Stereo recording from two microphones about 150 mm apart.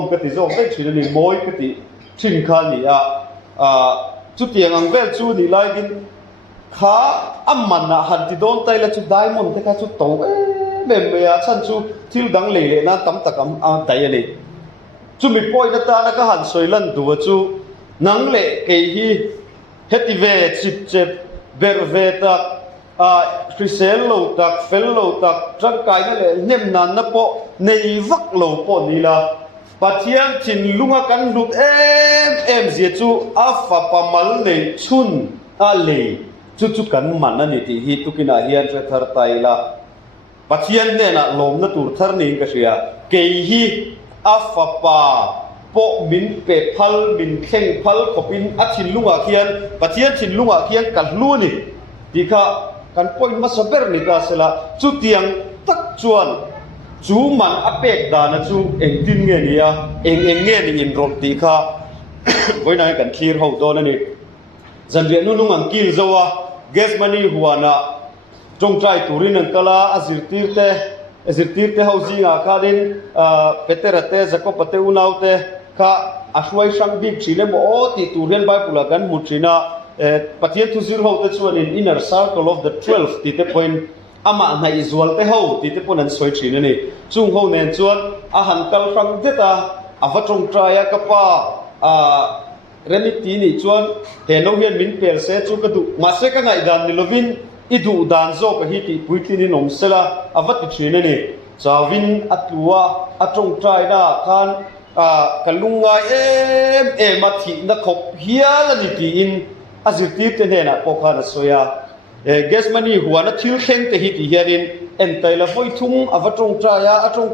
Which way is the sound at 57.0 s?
50° right (ahead or behind).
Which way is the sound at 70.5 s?
35° right (ahead or behind).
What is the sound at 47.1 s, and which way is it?
A man's voice, 45° right (ahead or behind).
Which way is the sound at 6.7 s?
40° right (ahead or behind).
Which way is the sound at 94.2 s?
40° right (ahead or behind).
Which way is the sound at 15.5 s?
30° right (ahead or behind).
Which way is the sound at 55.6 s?
40° right (ahead or behind).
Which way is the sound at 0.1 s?
40° right (ahead or behind).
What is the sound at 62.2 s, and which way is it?
A man's voice, 45° right (ahead or behind).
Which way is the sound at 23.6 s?
35° right (ahead or behind).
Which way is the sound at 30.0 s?
50° right (ahead or behind).